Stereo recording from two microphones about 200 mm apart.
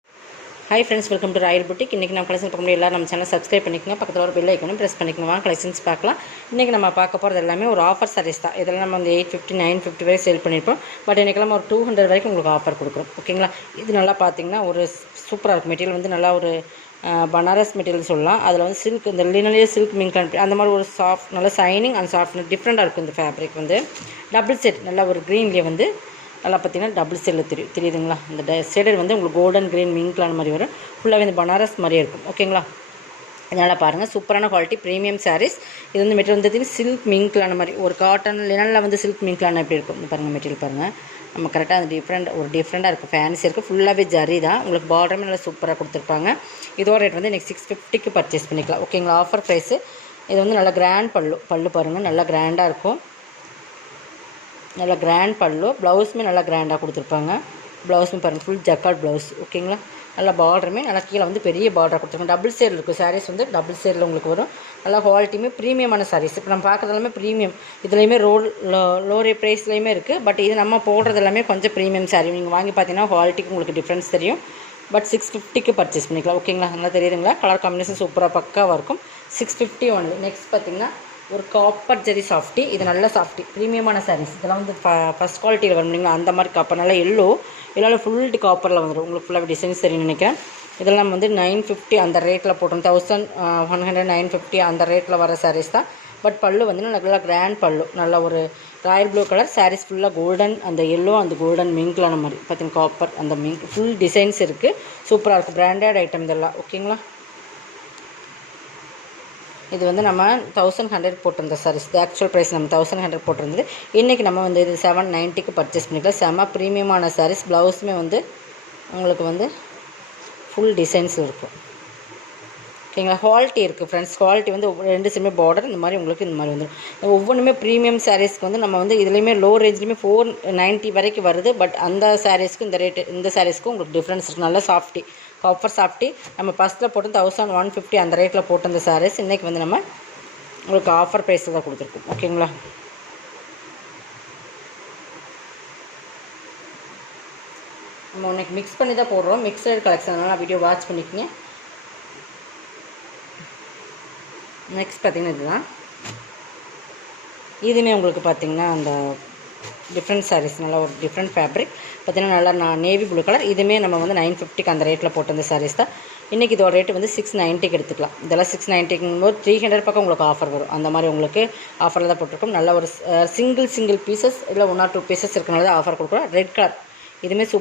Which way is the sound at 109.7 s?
45° left (ahead or behind).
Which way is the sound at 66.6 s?
50° left (ahead or behind).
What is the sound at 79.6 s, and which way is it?
Speech, 55° left (ahead or behind).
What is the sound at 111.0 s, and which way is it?
Speech, 45° left (ahead or behind).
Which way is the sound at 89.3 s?
35° left (ahead or behind).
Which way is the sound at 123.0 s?
45° left (ahead or behind).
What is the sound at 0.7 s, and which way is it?
A woman's voice, 40° left (ahead or behind).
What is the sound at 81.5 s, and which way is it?
A woman's voice, 50° left (ahead or behind).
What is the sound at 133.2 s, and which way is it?
Speech, 35° left (ahead or behind).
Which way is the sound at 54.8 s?
40° left (ahead or behind).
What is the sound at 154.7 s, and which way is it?
A woman's voice, 55° left (ahead or behind).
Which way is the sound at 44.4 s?
40° left (ahead or behind).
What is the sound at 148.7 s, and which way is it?
A woman's voice, 55° left (ahead or behind).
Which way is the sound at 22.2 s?
45° left (ahead or behind).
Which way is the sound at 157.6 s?
40° left (ahead or behind).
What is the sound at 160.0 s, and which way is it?
A woman's voice, 50° left (ahead or behind).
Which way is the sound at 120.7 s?
45° left (ahead or behind).